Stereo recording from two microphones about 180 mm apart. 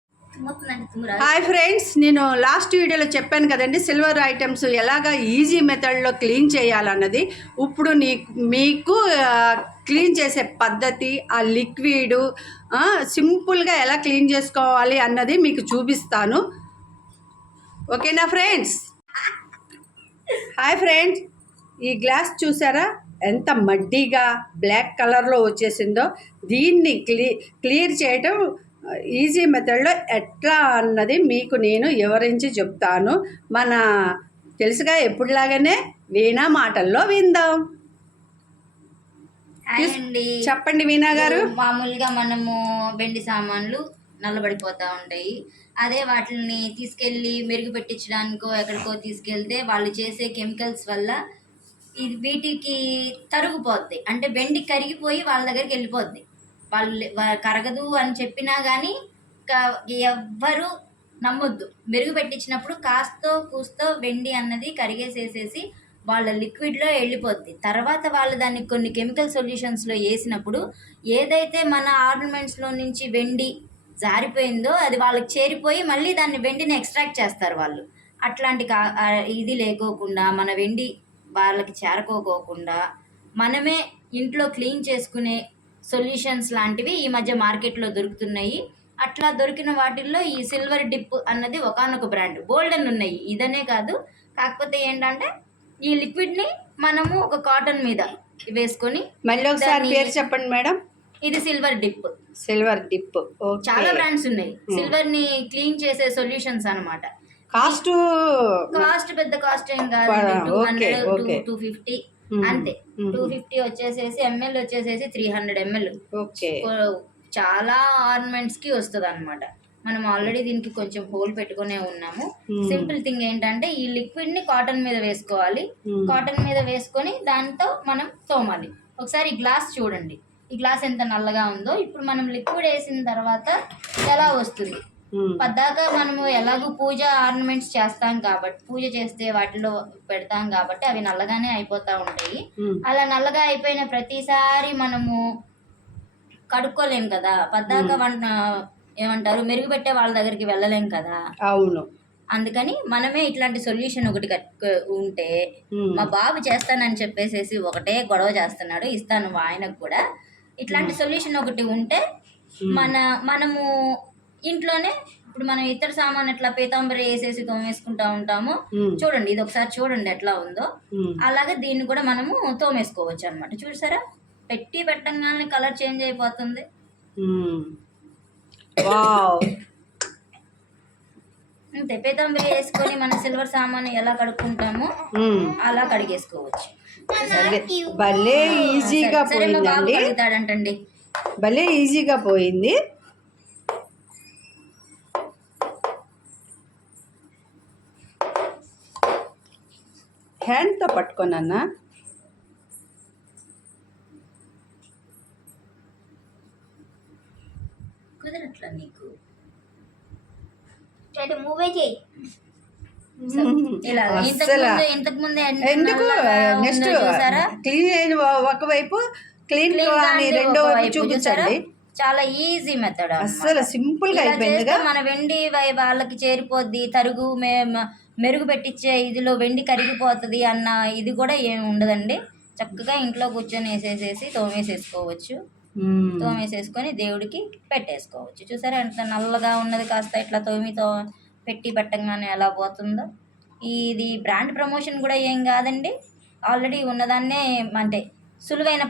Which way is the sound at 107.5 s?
5° left (ahead or behind).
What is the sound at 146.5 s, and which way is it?
A woman's voice, 65° right (ahead or behind).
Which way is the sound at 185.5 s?
65° right (ahead or behind).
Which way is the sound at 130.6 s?
45° right (ahead or behind).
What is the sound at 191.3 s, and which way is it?
Speech, centre (ahead or behind).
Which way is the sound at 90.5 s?
60° right (ahead or behind).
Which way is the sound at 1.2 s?
Centre (ahead or behind).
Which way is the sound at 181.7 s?
65° right (ahead or behind).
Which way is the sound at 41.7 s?
25° right (ahead or behind).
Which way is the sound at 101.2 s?
65° right (ahead or behind).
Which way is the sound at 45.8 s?
55° right (ahead or behind).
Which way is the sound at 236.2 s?
55° right (ahead or behind).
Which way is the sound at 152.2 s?
70° right (ahead or behind).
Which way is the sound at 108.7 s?
60° right (ahead or behind).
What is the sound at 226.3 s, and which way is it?
Speech, 55° right (ahead or behind).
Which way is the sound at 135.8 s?
55° right (ahead or behind).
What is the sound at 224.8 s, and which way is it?
A woman's voice, 55° right (ahead or behind).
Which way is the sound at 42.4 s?
35° right (ahead or behind).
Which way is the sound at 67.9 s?
50° right (ahead or behind).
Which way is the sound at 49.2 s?
50° right (ahead or behind).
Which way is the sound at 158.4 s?
55° right (ahead or behind).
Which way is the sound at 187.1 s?
40° right (ahead or behind).